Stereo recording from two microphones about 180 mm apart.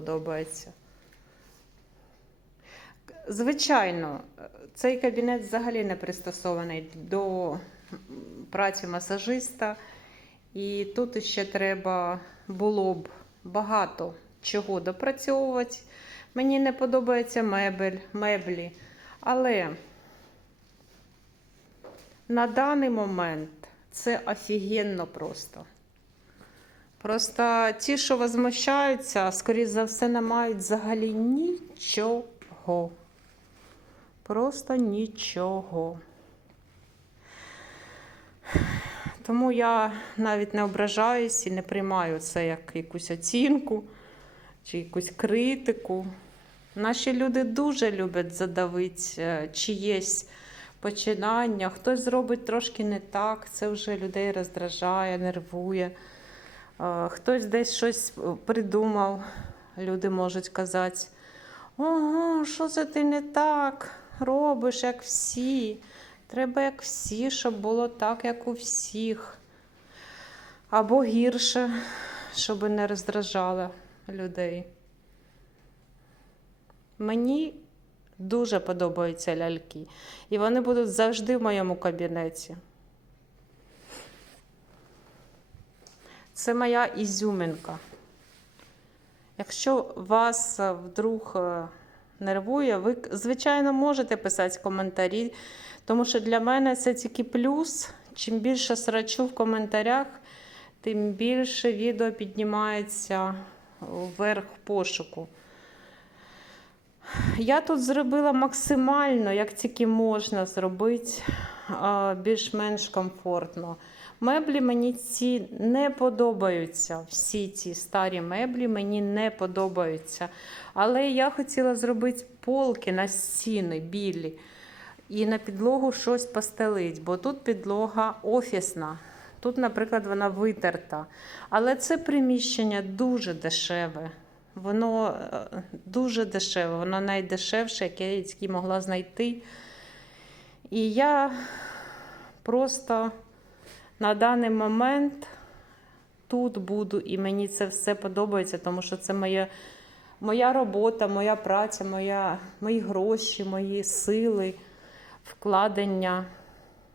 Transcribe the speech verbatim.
подобається. Звичайно, цей кабінет взагалі не пристосований до праці масажиста. І тут ще треба було б багато чого допрацьовувати. Мені не подобається мебель, меблі. Але на даний момент це офігенно просто. Просто ті, що возмущаються, скоріш за все, не мають взагалі нічого. Просто нічого. Тому я навіть не ображаюсь і не приймаю це як якусь оцінку чи якусь критику. Наші люди дуже люблять задавити чиєсь починання. Хтось зробить трошки не так, це вже людей роздражає, нервує. Хтось десь щось придумав, люди можуть казати: ого, що це ти не так робиш, як всі. Треба як всі, щоб було так, як у всіх. Або гірше, щоб не роздражало людей. Мені дуже подобаються ляльки. І вони будуть завжди в моєму кабінеті. Це моя ізюминка. Якщо вас вдруг нервує, ви, звичайно, можете писати коментарі, тому що для мене це тільки плюс. Чим більше срачу в коментарях, тим більше відео піднімається вверх пошуку. Я тут зробила максимально, як тільки можна зробити, більш-менш комфортно. Меблі мені ці не подобаються. Всі ці старі меблі мені не подобаються. Але я хотіла зробити полки на стіни білі. І на підлогу щось постелить, бо тут підлога офісна. Тут, наприклад, вона витерта. Але це приміщення дуже дешеве. Воно дуже дешеве, воно найдешевше, яке я тільки могла знайти. І я просто на даний момент тут буду, і мені це все подобається, тому що це моя, моя робота, моя праця, моя, мої гроші, мої сили, вкладення.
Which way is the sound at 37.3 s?
5° right (ahead or behind).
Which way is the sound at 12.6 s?
25° left (ahead or behind).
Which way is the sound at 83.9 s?
10° left (ahead or behind).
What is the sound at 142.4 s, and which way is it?
Speech, 5° left (ahead or behind).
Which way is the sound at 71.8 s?
Centre (ahead or behind).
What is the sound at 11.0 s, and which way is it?
A woman's voice, 10° left (ahead or behind).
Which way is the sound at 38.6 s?
5° right (ahead or behind).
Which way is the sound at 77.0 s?
Centre (ahead or behind).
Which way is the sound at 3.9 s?
15° left (ahead or behind).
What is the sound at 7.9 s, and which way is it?
A woman's voice, 15° left (ahead or behind).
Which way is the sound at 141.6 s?
20° left (ahead or behind).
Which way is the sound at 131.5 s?
Centre (ahead or behind).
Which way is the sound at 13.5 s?
10° left (ahead or behind).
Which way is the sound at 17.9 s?
15° left (ahead or behind).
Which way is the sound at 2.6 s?
Centre (ahead or behind).